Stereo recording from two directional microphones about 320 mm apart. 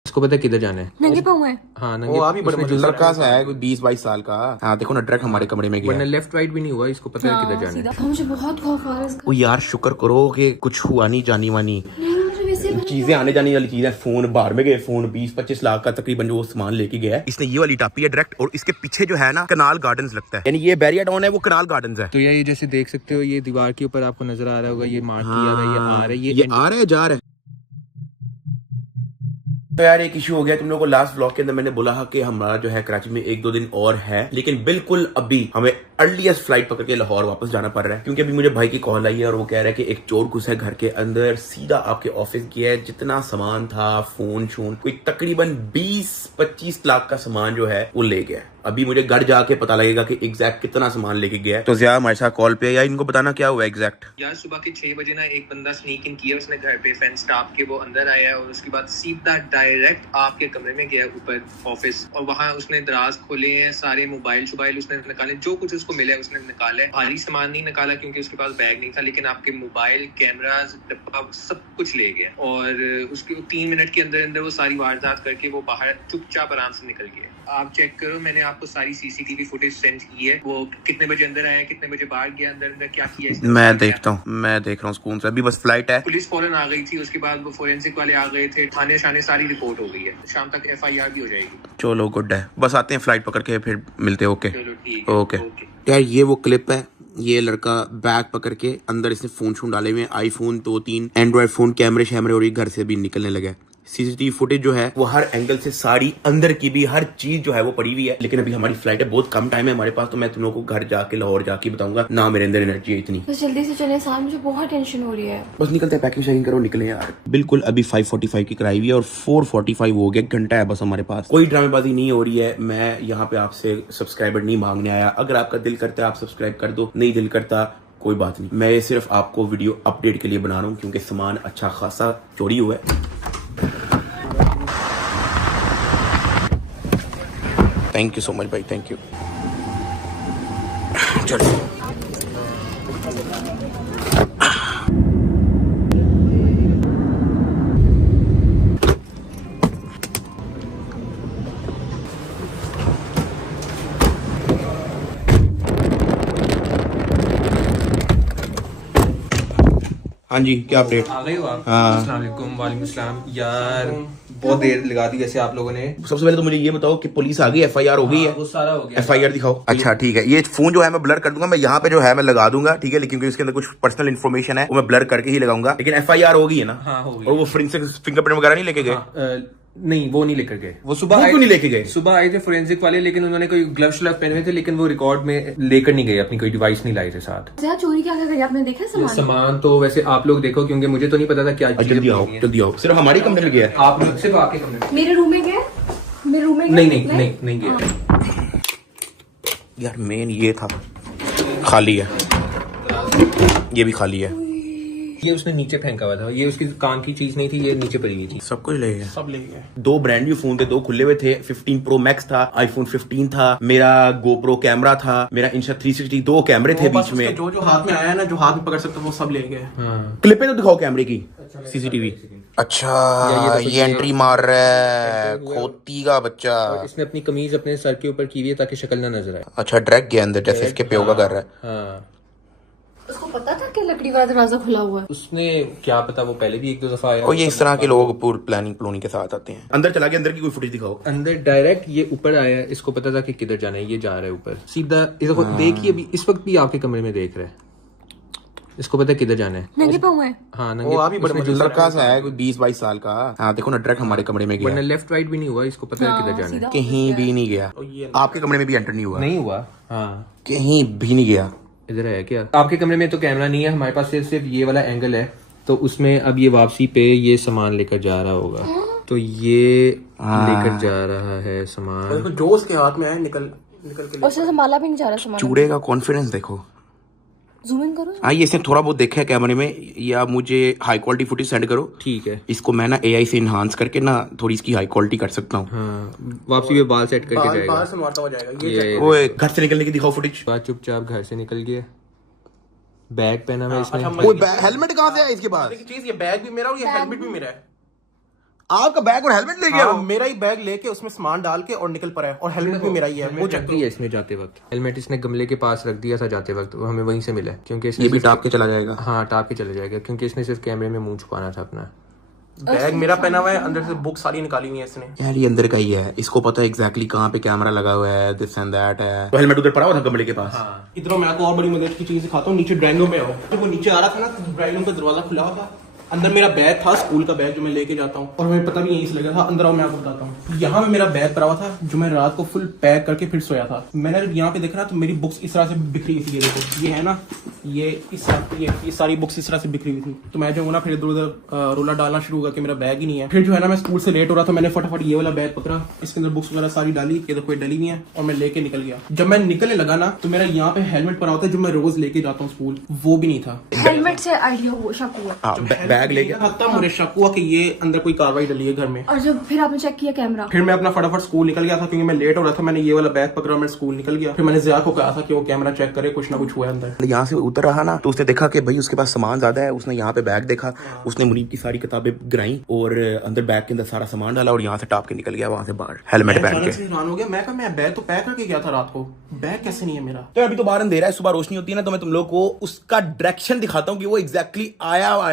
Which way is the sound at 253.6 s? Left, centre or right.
Right.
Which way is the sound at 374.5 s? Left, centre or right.
Centre.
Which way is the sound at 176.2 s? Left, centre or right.
Centre.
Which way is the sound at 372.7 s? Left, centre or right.
Right.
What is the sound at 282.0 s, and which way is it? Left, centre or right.
Speech, left.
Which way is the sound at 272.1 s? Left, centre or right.
Centre.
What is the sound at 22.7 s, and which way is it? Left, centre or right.
Speech, left.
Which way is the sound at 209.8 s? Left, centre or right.
Centre.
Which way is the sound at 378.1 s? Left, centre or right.
Centre.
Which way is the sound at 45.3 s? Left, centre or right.
Centre.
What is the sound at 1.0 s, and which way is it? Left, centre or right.
A woman's voice, right.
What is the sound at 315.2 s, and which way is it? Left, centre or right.
Speech, centre.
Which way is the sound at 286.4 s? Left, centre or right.
Left.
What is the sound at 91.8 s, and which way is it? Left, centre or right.
Speech, centre.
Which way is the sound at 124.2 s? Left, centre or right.
Centre.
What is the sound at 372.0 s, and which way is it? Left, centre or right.
A man's voice, centre.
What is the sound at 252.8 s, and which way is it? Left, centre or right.
Speech, right.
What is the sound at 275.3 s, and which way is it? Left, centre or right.
Speech, centre.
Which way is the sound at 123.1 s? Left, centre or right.
Right.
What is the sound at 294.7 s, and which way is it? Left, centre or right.
Speech, centre.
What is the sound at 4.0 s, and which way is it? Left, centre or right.
Speech, right.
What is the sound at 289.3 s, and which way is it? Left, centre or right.
Speech, centre.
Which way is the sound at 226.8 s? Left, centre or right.
Centre.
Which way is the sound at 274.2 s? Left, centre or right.
Right.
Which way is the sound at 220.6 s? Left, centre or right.
Centre.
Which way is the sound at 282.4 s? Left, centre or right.
Centre.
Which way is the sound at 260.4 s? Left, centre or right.
Centre.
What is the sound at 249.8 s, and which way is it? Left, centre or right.
A woman's voice, right.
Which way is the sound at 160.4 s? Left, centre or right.
Centre.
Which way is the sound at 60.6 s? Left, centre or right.
Right.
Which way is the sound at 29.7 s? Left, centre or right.
Centre.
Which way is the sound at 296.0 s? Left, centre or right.
Centre.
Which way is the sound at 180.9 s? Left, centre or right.
Right.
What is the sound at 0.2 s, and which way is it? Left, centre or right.
Speech, centre.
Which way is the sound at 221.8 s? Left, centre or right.
Centre.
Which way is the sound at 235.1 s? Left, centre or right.
Centre.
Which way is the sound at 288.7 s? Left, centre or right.
Left.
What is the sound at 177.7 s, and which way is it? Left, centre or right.
A man's voice, centre.